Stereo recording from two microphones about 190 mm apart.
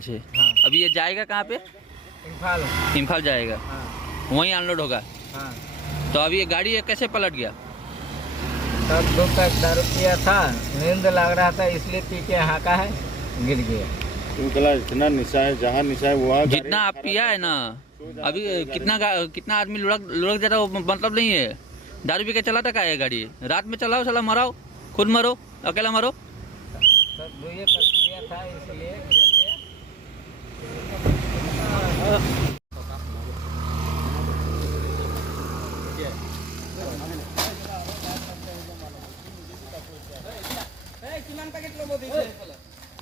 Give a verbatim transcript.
हाँ। अभी ये जाएगा कहाँ पे? इम्फाल। इम्फाल जाएगा। हाँ। वहीं अनलोड होगा। हाँ। तो अभी ये गाड़ी ये कैसे पलट गया? तब दो पैक दारू पिया था, नींद लग रहा था, इसलिए पी के हाँका है, गिर गया। इतना निशा है, जहाँ निशा है वहाँ जितना आप पिया है ना, अभी कितना कितना आदमी लुढ़क लुढ़क जाता है, वो मतलब नहीं है। दारू पी के चलाता का है गाड़ी? रात में चलाओ, चला मराओ, खुद मरो, अकेला मरो। था इसलिए किमान पैकेट लोगों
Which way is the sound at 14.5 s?
45° left (ahead or behind).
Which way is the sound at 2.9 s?
40° left (ahead or behind).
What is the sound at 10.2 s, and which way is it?
Speech, centre (ahead or behind).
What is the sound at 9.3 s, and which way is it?
Speech, 55° left (ahead or behind).